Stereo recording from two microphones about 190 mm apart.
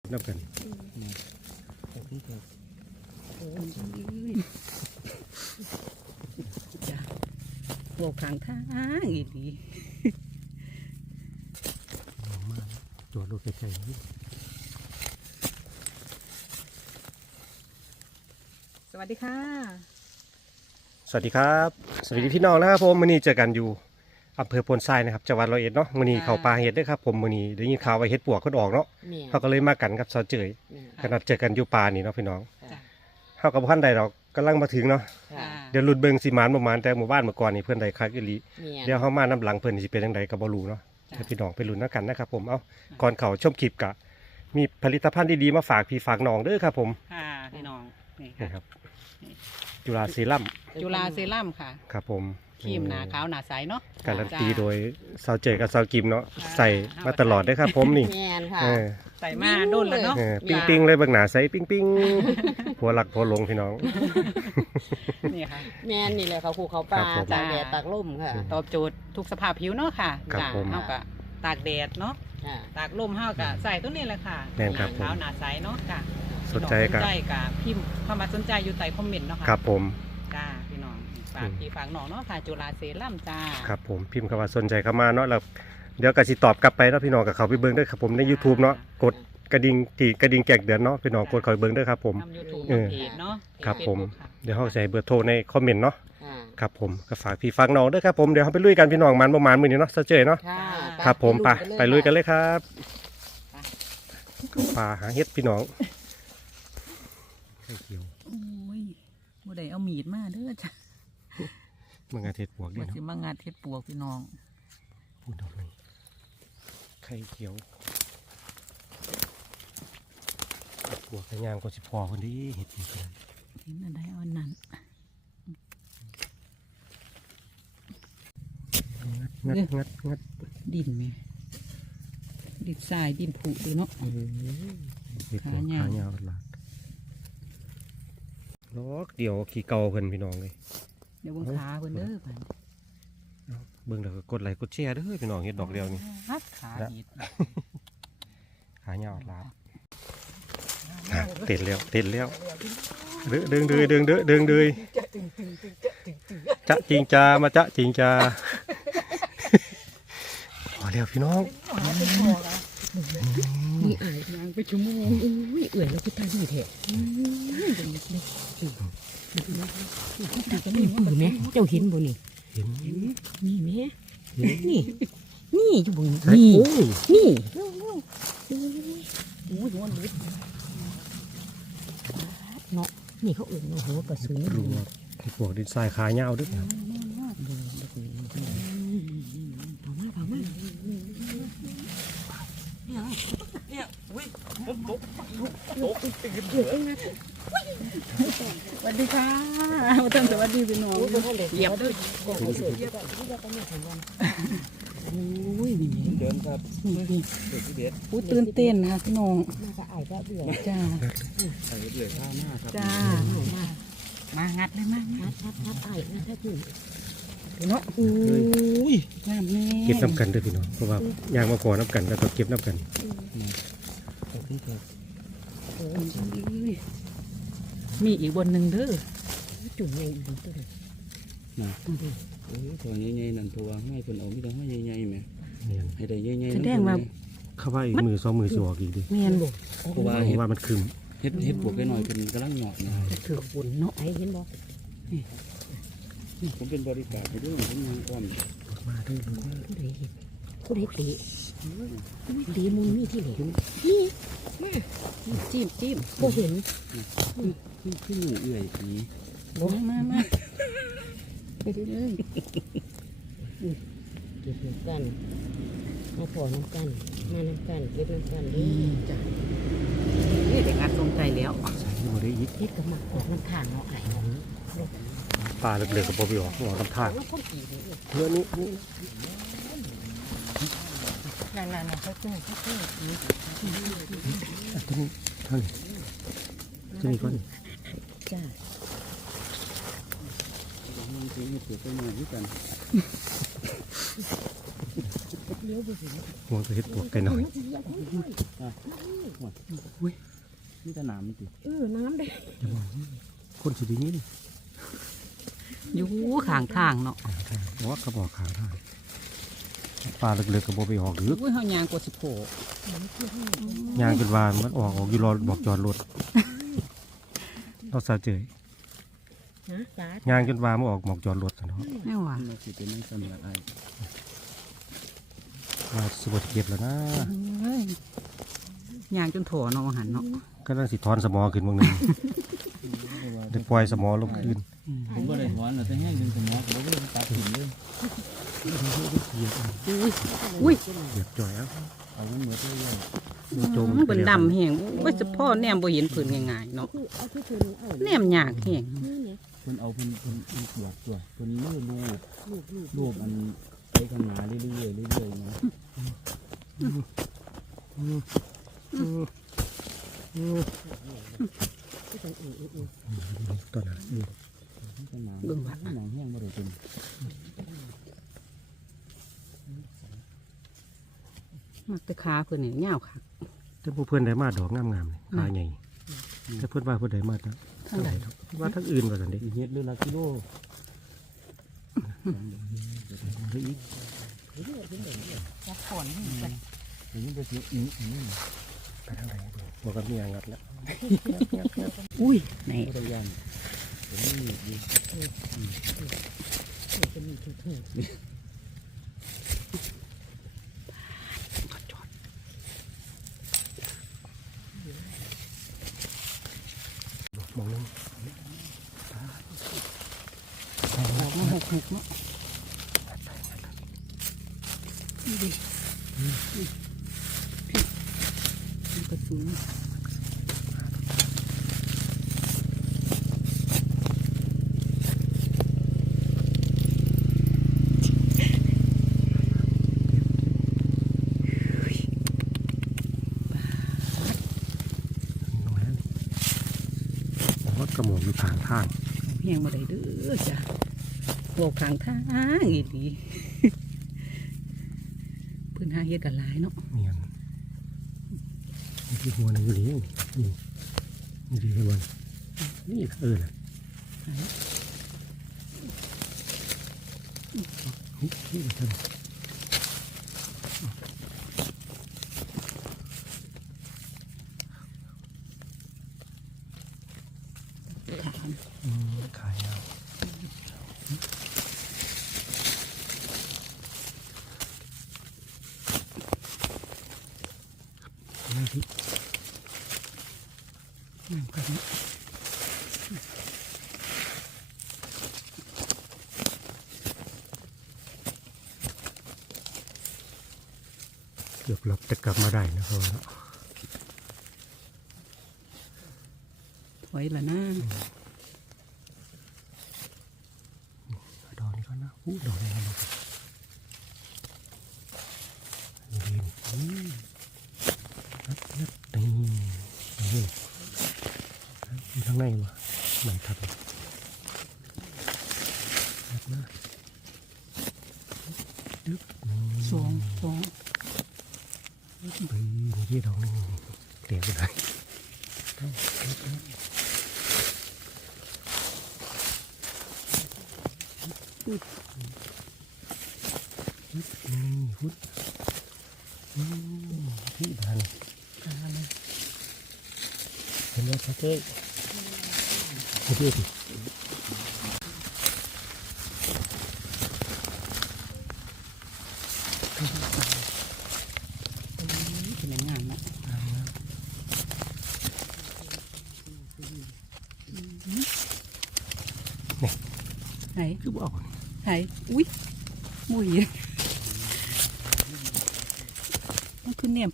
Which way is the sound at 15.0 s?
20° right (ahead or behind).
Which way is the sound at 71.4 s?
10° right (ahead or behind).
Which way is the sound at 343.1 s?
15° right (ahead or behind).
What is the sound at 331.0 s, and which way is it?
Speech, 5° left (ahead or behind).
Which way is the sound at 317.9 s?
5° left (ahead or behind).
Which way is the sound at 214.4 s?
55° right (ahead or behind).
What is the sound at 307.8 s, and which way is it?
Speech, centre (ahead or behind).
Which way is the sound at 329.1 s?
15° right (ahead or behind).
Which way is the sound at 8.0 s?
45° right (ahead or behind).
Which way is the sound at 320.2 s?
10° left (ahead or behind).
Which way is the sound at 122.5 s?
30° right (ahead or behind).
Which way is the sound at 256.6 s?
60° left (ahead or behind).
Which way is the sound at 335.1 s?
90° right.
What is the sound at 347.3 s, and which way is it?
Speech, 65° right (ahead or behind).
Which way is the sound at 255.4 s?
15° right (ahead or behind).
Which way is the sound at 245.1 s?
5° left (ahead or behind).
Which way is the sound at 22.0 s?
20° right (ahead or behind).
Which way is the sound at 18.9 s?
10° left (ahead or behind).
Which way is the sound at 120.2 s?
15° left (ahead or behind).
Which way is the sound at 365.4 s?
10° left (ahead or behind).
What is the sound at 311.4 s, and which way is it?
Speech, 25° right (ahead or behind).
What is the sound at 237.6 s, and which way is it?
Speech, 5° right (ahead or behind).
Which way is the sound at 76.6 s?
15° right (ahead or behind).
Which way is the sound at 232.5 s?
55° left (ahead or behind).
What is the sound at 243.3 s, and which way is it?
Speech, 5° left (ahead or behind).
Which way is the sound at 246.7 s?
45° left (ahead or behind).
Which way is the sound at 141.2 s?
10° right (ahead or behind).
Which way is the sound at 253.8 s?
35° left (ahead or behind).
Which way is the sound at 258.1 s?
60° left (ahead or behind).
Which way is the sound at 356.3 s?
15° right (ahead or behind).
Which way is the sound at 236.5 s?
5° left (ahead or behind).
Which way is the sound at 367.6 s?
55° right (ahead or behind).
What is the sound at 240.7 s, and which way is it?
Speech, 50° left (ahead or behind).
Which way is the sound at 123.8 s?
10° right (ahead or behind).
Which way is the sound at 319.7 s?
75° right (ahead or behind).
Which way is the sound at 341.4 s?
10° right (ahead or behind).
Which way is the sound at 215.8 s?
25° left (ahead or behind).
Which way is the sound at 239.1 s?
10° left (ahead or behind).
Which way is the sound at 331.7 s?
15° right (ahead or behind).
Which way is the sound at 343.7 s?
5° right (ahead or behind).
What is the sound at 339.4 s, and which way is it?
Speech, 5° right (ahead or behind).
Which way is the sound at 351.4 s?
60° right (ahead or behind).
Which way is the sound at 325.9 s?
5° right (ahead or behind).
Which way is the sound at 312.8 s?
5° right (ahead or behind).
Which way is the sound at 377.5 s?
20° left (ahead or behind).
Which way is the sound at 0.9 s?
60° left (ahead or behind).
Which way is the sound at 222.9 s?
60° left (ahead or behind).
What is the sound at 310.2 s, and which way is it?
Speech, 5° left (ahead or behind).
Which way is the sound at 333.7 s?
Centre (ahead or behind).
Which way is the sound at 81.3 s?
5° right (ahead or behind).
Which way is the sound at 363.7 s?
15° right (ahead or behind).